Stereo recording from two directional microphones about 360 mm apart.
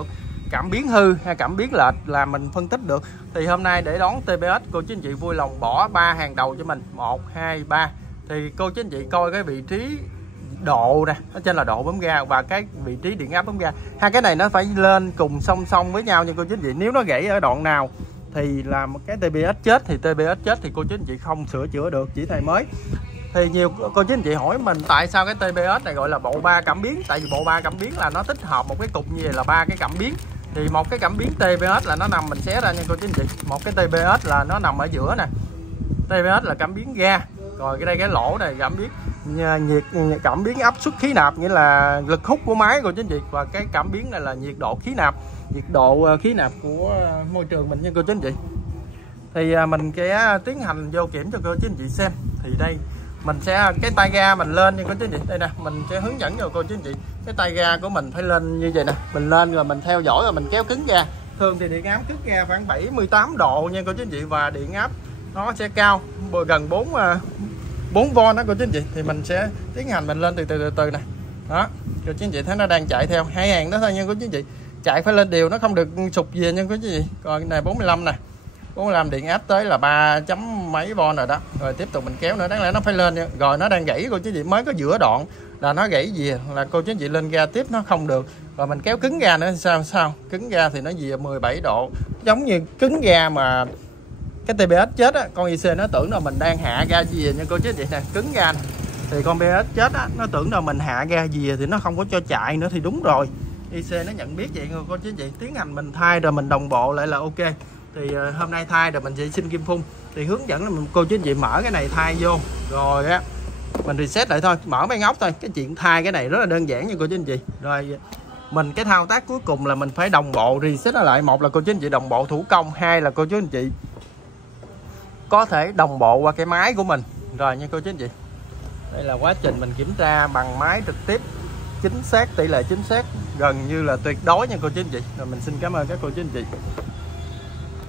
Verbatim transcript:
cảm biến hư hay cảm biến lệch là mình phân tích được. Thì hôm nay để đón tê pê ét, cô chú anh chị vui lòng bỏ ba hàng đầu cho mình, một hai ba. Thì cô chú anh chị coi cái vị trí độ nè, ở trên là độ bấm ga và cái vị trí điện áp bấm ga. Hai cái này nó phải lên cùng song song với nhau nha cô chú anh chị. Nếu nó gãy ở đoạn nào thì là một cái tê pê ét chết, thì tê pê ét chết thì cô chú anh chị không sửa chữa được, chỉ thay mới. Thì nhiều cô chú anh chị hỏi mình tại sao cái tê pê ét này gọi là bộ ba cảm biến. Tại vì bộ ba cảm biến là nó tích hợp một cái cục như vậy là ba cái cảm biến. Thì một cái cảm biến tê pê ét là nó nằm, mình xé ra nha cô chú anh chị. Một cái tê pê ét là nó nằm ở giữa nè. tê pê ét là cảm biến ga. Rồi cái đây cái lỗ này cảm biến nhiệt, cảm biến áp suất khí nạp, nghĩa là lực hút của máy cô chú anh chị. Và cái cảm biến này là nhiệt độ khí nạp, nhiệt độ khí nạp của môi trường mình nha cô chú anh chị. Thì mình sẽ tiến hành vô kiểm cho cô chú anh chị xem. Thì đây mình sẽ cái tay ga mình lên nha cô chú anh chị. Đây nè, mình sẽ hướng dẫn cho cô chú anh chị. Cái tay ga của mình phải lên như vậy nè. Mình lên rồi mình theo dõi rồi mình kéo cứng ga. Thường thì điện áp cứng ga khoảng bảy mươi tám độ nha cô chú anh chị. Và điện áp nó sẽ cao gần bốn bốn vôn đó cô chú anh chị. Thì mình sẽ tiến hành mình lên từ từ từ từ nè. Đó, cô chú anh chị thấy nó đang chạy theo hai hàng đó thôi nha cô chú anh chị. Chạy phải lên đều, nó không được sụp về nha cô chú anh chị. Còn cái này bốn mươi lăm nè. bốn mươi lăm điện áp tới là ba chấm mấy von rồi đó. Rồi tiếp tục mình kéo nữa, đáng lẽ nó phải lên nha. Rồi nó đang gãy cô chú anh chị, mới có giữa đoạn là nó gãy gì là cô chú anh chị lên ga tiếp nó không được. Rồi mình kéo cứng ga nữa sao sao? Cứng ga thì nó về mười bảy độ. Giống như cứng ga mà cái tê pê ét chết á, con i xê nó tưởng là mình đang hạ ga gì nha cô chú anh chị nè, cứng ga này. Thì con tê pê ét chết á, nó tưởng là mình hạ ga gì thì nó không có cho chạy nữa thì đúng rồi. i xê nó nhận biết vậy cô chú anh chị, tiến hành mình thay rồi mình đồng bộ lại là ok. Thì uh, hôm nay thay rồi mình sẽ xin kim phun. Thì hướng dẫn là mình, cô chú anh chị mở cái này thay vô rồi á mình reset lại thôi, mở mấy ngóc thôi. Cái chuyện thay cái này rất là đơn giản nha cô chú anh chị. Rồi mình cái thao tác cuối cùng là mình phải đồng bộ reset nó lại. Một là cô chú anh chị đồng bộ thủ công, hai là cô chú anh chị có thể đồng bộ qua cái máy của mình. Rồi nha cô chú anh chị, đây là quá trình mình kiểm tra bằng máy trực tiếp, chính xác, tỷ lệ chính xác gần như là tuyệt đối nha cô chú anh chị. Rồi mình xin cảm ơn các cô chú anh chị.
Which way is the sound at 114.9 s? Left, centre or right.
Centre.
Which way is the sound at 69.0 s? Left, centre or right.
Centre.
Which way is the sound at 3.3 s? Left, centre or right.
Centre.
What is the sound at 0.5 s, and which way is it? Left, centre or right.
Speech, centre.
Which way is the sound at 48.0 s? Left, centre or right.
Centre.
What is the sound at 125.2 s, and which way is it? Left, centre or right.
Speech, centre.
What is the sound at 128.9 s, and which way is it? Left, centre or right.
Speech, centre.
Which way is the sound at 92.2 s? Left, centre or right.
Centre.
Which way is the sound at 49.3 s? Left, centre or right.
Centre.